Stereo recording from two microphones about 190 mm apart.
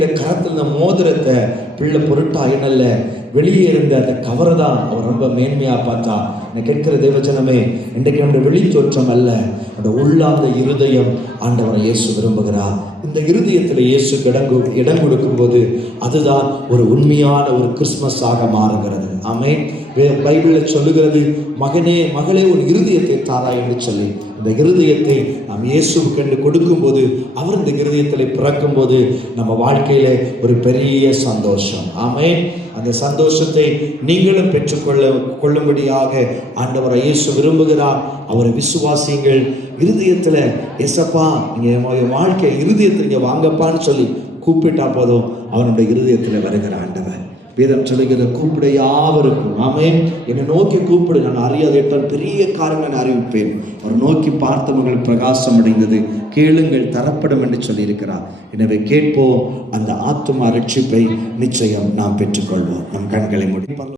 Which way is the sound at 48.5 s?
50° right (ahead or behind).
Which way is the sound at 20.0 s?
30° right (ahead or behind).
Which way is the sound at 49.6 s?
35° right (ahead or behind).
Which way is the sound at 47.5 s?
70° right (ahead or behind).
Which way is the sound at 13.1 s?
25° right (ahead or behind).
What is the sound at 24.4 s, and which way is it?
A man's voice, 25° right (ahead or behind).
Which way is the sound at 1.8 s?
25° right (ahead or behind).